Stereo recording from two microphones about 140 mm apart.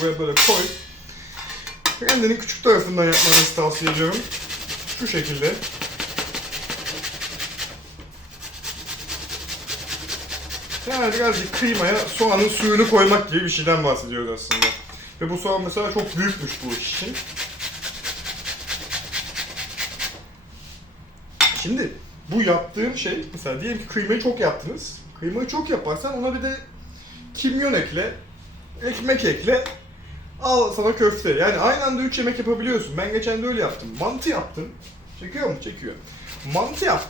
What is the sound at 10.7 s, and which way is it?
Rub, 5° right (ahead or behind).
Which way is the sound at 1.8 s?
5° right (ahead or behind).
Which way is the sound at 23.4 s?
15° right (ahead or behind).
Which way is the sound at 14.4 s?
5° right (ahead or behind).